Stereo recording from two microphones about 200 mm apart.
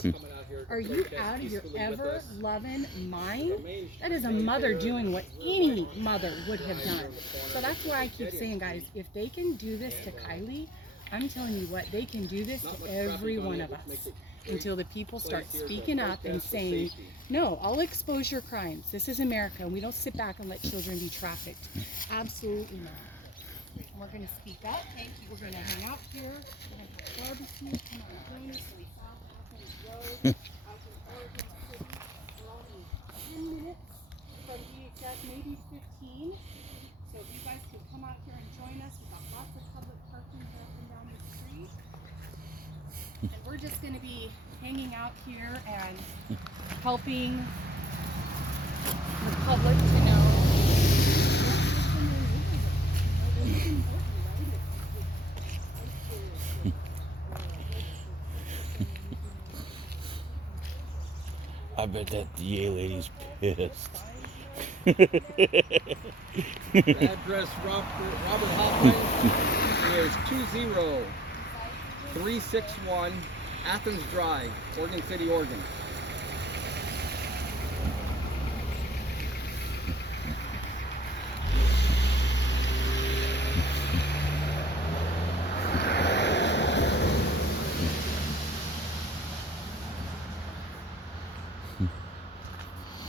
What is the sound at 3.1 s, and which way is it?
Speech, 55° left (ahead or behind).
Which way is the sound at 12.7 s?
45° left (ahead or behind).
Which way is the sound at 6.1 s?
25° left (ahead or behind).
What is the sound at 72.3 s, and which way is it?
Speech, 65° right (ahead or behind).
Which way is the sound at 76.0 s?
60° right (ahead or behind).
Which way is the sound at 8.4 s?
70° left (ahead or behind).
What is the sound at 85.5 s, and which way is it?
Waves, 55° left (ahead or behind).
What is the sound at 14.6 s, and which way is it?
Speech, 60° left (ahead or behind).